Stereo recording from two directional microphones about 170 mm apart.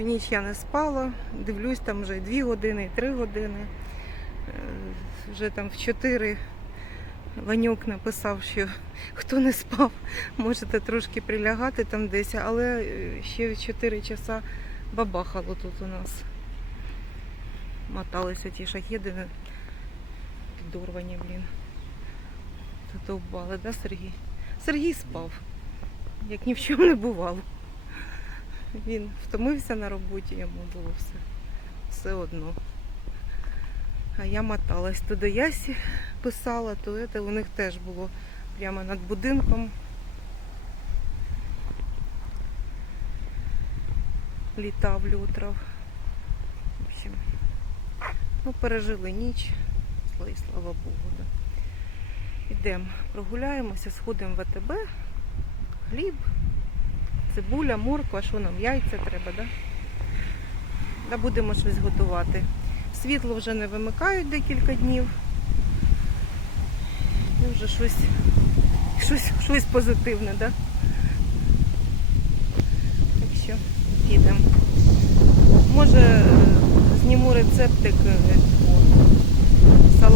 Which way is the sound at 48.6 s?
15° left (ahead or behind).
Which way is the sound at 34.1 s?
20° left (ahead or behind).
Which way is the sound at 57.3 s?
5° left (ahead or behind).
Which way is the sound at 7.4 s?
10° left (ahead or behind).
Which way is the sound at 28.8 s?
20° left (ahead or behind).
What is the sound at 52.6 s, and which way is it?
Speech, 10° left (ahead or behind).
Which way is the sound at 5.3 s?
25° left (ahead or behind).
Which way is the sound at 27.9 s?
15° left (ahead or behind).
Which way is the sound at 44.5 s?
15° left (ahead or behind).